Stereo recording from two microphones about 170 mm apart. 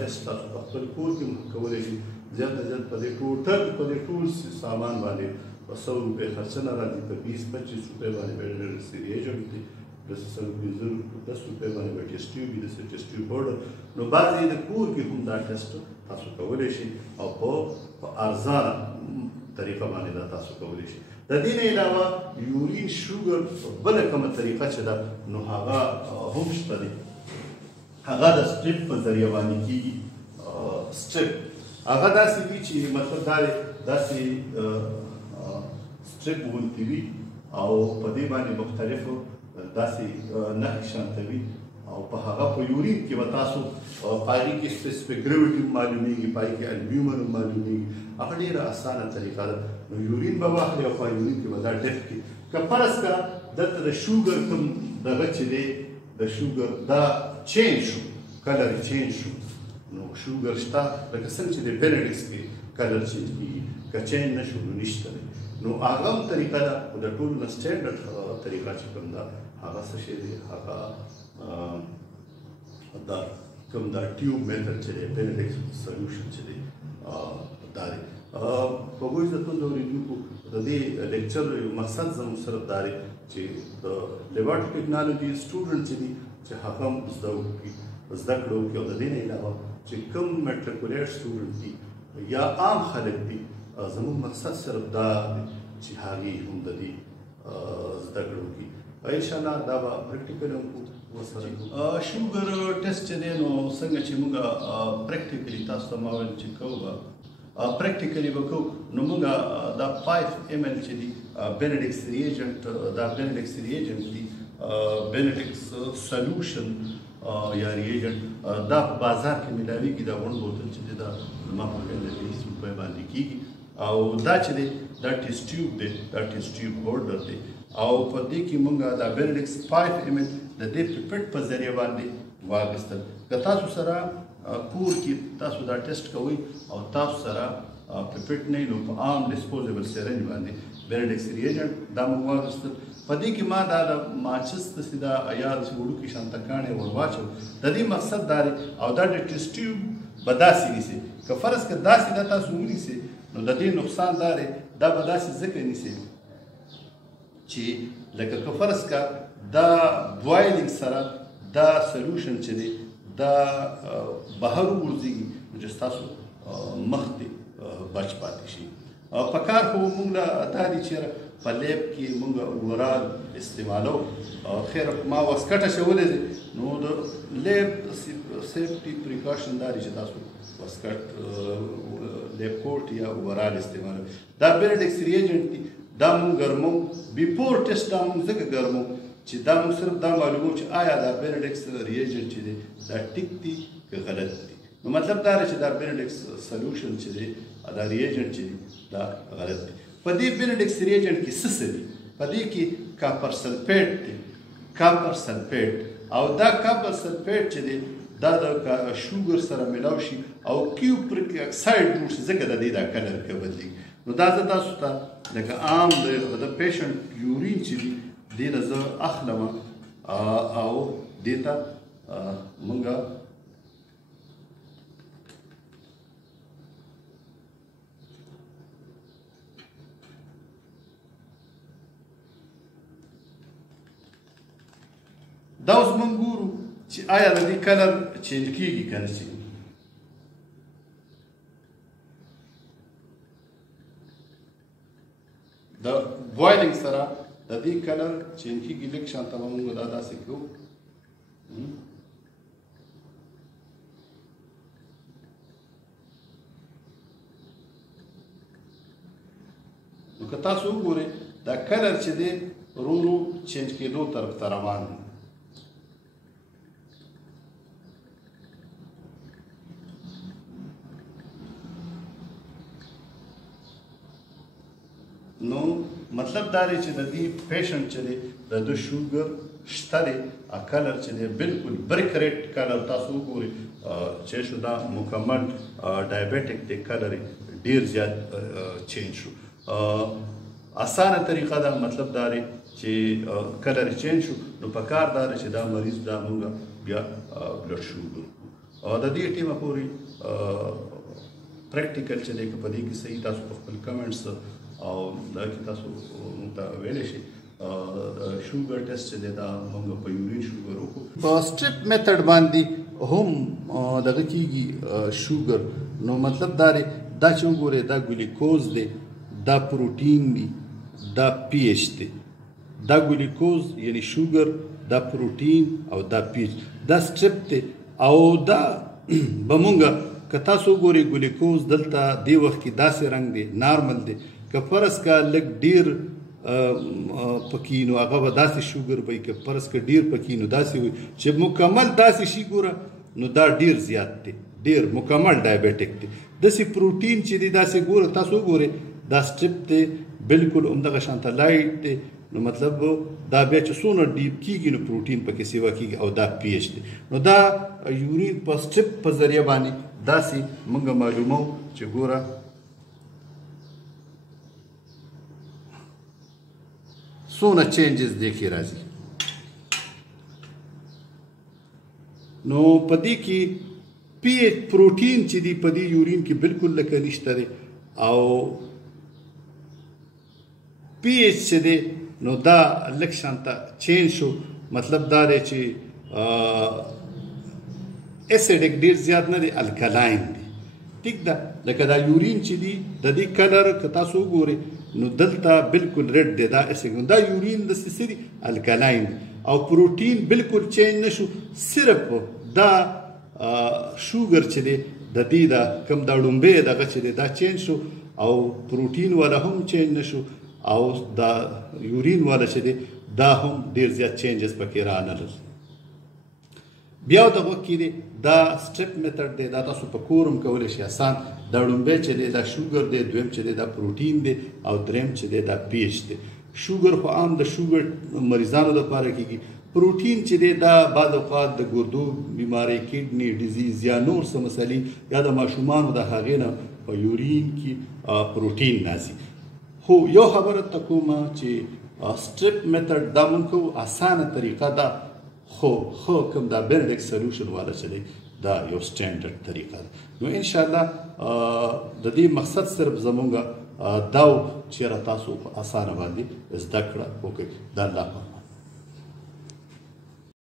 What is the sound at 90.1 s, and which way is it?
A man's voice, 15° right (ahead or behind).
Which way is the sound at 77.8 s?
20° right (ahead or behind).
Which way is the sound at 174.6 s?
Centre (ahead or behind).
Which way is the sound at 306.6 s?
Centre (ahead or behind).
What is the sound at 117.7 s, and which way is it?
A man's voice, 5° right (ahead or behind).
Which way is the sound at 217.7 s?
15° right (ahead or behind).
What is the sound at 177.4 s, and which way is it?
A man's voice, centre (ahead or behind).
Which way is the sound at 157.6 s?
Centre (ahead or behind).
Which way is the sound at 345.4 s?
45° right (ahead or behind).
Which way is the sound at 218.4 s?
Centre (ahead or behind).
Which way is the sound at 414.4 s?
40° right (ahead or behind).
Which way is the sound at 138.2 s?
Centre (ahead or behind).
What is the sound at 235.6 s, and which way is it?
A man's voice, centre (ahead or behind).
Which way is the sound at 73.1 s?
20° right (ahead or behind).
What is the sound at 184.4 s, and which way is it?
A man's voice, centre (ahead or behind).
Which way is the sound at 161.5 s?
Centre (ahead or behind).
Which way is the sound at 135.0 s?
Centre (ahead or behind).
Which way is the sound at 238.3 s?
15° left (ahead or behind).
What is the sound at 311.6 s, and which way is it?
A man's voice, 20° right (ahead or behind).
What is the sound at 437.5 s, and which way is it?
Speech, 40° right (ahead or behind).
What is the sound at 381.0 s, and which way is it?
A man's voice, 55° right (ahead or behind).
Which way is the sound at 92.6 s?
20° right (ahead or behind).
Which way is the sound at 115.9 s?
Centre (ahead or behind).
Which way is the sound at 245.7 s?
5° left (ahead or behind).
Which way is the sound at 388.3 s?
50° right (ahead or behind).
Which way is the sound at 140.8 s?
Centre (ahead or behind).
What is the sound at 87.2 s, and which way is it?
A man's voice, 15° right (ahead or behind).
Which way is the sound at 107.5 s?
Centre (ahead or behind).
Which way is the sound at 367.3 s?
20° right (ahead or behind).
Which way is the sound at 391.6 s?
35° right (ahead or behind).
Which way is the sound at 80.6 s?
15° right (ahead or behind).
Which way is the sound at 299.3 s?
Centre (ahead or behind).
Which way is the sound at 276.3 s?
Centre (ahead or behind).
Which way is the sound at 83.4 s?
15° right (ahead or behind).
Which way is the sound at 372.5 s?
35° right (ahead or behind).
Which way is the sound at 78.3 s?
20° right (ahead or behind).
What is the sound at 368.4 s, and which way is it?
Speech, 20° right (ahead or behind).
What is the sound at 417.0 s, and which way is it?
A man's voice, 45° right (ahead or behind).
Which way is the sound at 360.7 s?
Centre (ahead or behind).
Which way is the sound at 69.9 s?
15° right (ahead or behind).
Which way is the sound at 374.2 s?
45° right (ahead or behind).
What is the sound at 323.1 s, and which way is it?
A man's voice, 40° right (ahead or behind).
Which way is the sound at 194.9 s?
Centre (ahead or behind).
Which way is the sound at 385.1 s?
50° right (ahead or behind).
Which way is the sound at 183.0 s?
Centre (ahead or behind).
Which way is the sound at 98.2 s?
20° right (ahead or behind).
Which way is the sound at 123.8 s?
Centre (ahead or behind).